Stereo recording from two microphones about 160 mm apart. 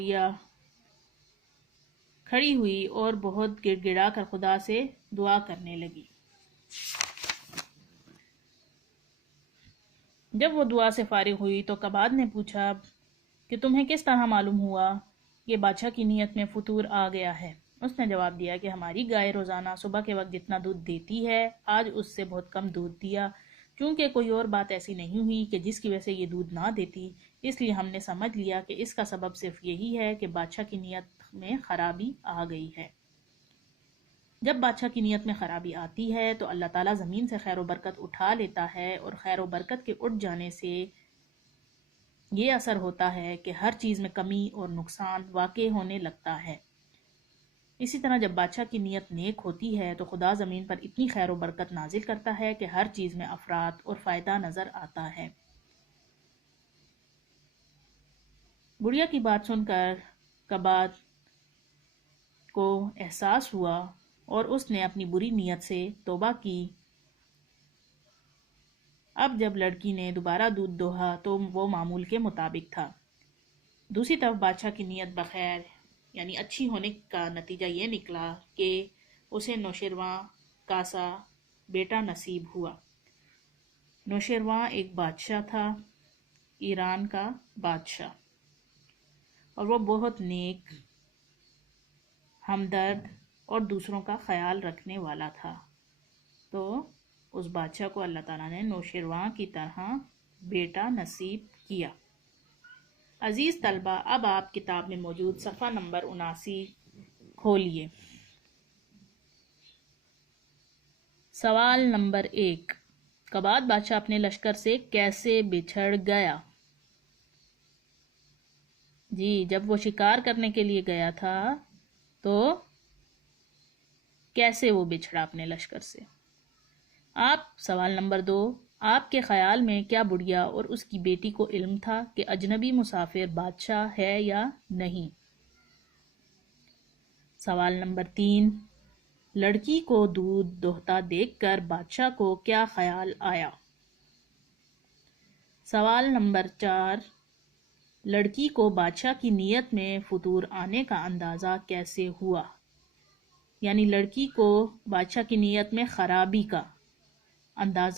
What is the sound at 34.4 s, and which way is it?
A woman's voice, 35° right (ahead or behind).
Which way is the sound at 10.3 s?
40° right (ahead or behind).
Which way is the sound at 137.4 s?
45° right (ahead or behind).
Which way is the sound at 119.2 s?
40° right (ahead or behind).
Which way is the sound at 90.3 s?
40° right (ahead or behind).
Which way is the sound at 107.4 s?
35° right (ahead or behind).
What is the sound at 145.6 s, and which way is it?
Speech, 40° right (ahead or behind).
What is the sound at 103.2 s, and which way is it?
A woman's voice, 45° right (ahead or behind).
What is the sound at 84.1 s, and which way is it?
Speech, 45° right (ahead or behind).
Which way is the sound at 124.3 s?
40° right (ahead or behind).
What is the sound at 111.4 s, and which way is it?
Speech, 40° right (ahead or behind).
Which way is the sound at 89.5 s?
45° right (ahead or behind).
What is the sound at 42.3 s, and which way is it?
A woman's voice, 35° right (ahead or behind).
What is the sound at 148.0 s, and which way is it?
Speech, 40° right (ahead or behind).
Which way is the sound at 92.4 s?
45° right (ahead or behind).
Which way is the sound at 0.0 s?
45° right (ahead or behind).